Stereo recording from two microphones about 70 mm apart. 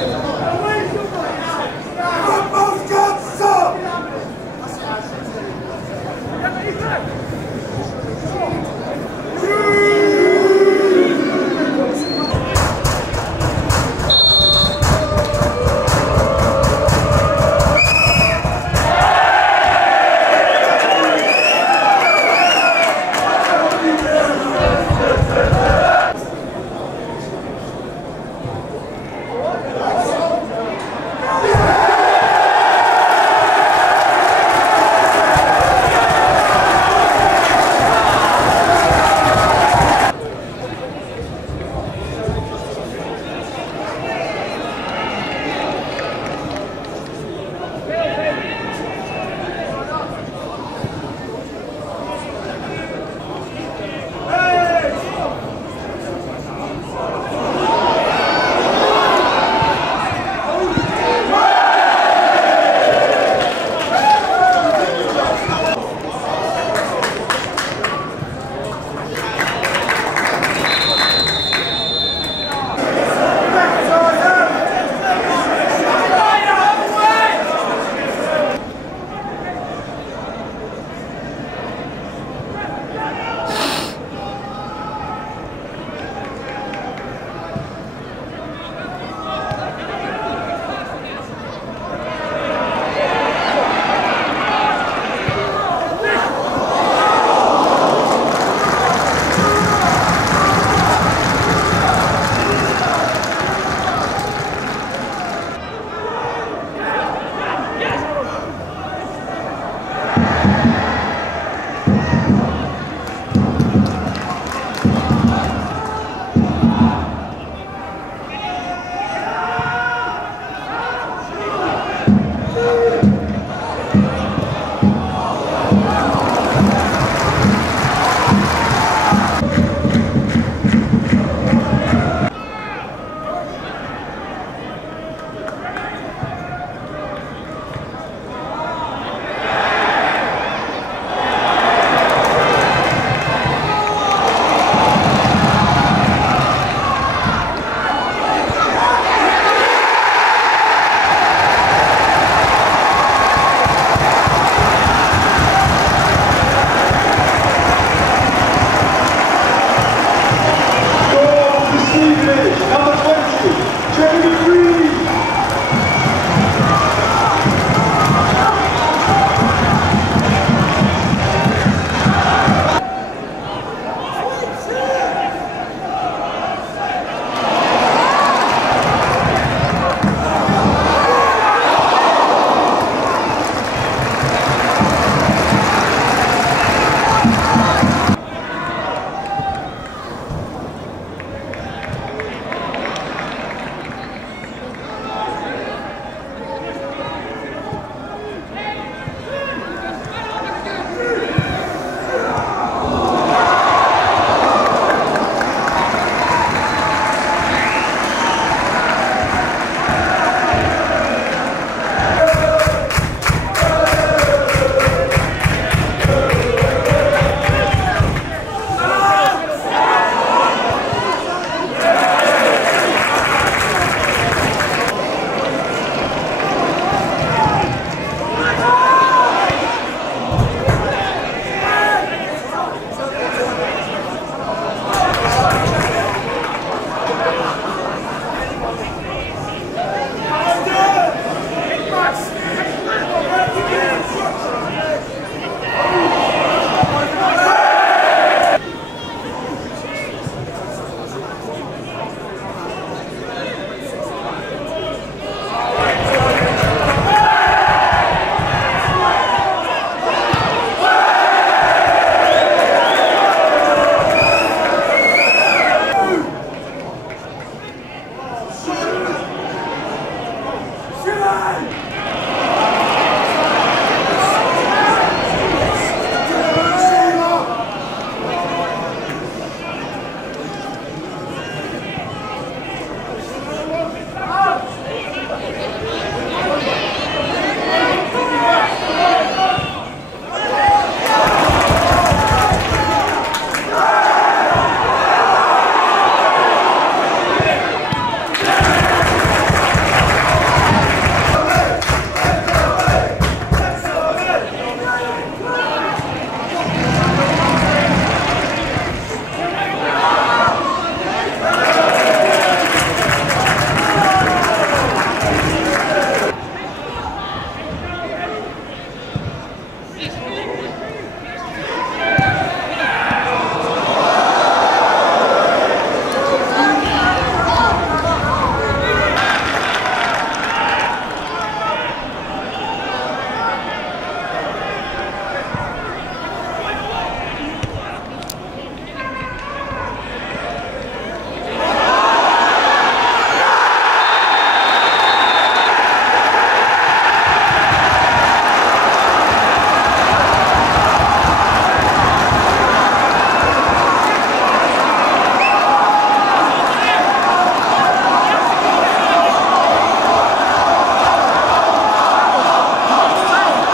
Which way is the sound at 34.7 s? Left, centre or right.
Left.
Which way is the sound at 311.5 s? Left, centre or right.
Left.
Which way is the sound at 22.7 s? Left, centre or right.
Left.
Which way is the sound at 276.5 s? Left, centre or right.
Left.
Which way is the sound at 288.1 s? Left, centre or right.
Left.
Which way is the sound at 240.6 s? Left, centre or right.
Left.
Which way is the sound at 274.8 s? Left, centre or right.
Left.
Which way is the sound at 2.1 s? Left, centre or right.
Left.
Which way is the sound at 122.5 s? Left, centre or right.
Left.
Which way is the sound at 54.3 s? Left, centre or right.
Left.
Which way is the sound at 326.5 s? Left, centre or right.
Left.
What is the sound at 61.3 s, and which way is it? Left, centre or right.
Crowd, left.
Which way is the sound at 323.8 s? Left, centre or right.
Left.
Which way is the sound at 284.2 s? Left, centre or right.
Left.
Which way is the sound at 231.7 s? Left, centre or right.
Left.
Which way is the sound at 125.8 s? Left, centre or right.
Left.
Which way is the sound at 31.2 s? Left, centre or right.
Left.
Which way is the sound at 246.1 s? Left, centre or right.
Right.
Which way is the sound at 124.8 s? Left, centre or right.
Left.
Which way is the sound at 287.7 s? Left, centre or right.
Centre.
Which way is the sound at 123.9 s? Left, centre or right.
Left.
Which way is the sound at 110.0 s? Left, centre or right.
Left.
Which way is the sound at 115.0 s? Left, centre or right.
Left.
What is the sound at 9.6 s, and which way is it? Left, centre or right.
Howl, left.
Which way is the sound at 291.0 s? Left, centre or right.
Left.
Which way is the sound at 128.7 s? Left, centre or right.
Left.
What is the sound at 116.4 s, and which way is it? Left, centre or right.
Music, left.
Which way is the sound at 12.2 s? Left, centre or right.
Left.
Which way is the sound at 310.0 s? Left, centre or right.
Left.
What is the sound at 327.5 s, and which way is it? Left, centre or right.
Run, left.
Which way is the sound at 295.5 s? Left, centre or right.
Left.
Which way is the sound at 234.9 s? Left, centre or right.
Left.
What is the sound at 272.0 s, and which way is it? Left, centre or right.
Vehicle, right.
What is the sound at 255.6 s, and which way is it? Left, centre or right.
Basketball bounce, left.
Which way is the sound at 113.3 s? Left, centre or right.
Left.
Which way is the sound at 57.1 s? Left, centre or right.
Left.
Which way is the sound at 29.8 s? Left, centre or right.
Left.